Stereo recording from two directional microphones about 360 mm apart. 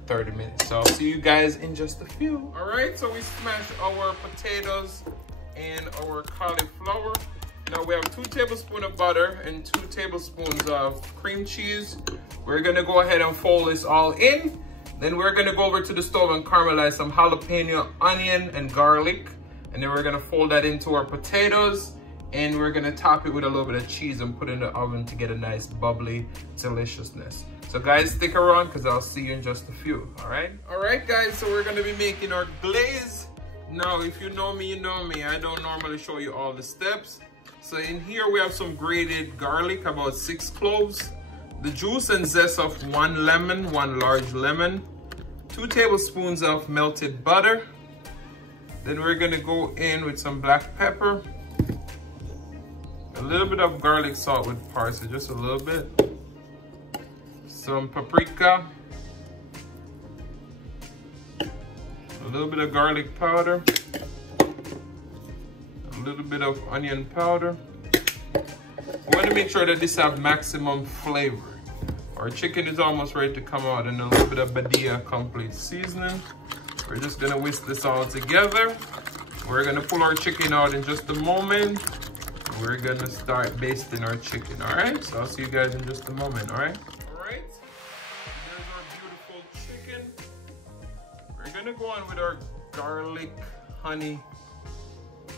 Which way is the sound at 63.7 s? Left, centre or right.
Centre.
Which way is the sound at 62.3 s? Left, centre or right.
Centre.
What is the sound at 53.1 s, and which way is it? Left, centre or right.
A man's voice, centre.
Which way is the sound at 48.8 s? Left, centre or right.
Centre.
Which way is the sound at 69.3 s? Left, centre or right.
Centre.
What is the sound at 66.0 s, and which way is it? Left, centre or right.
Speech, centre.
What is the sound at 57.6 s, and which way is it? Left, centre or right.
Speech, centre.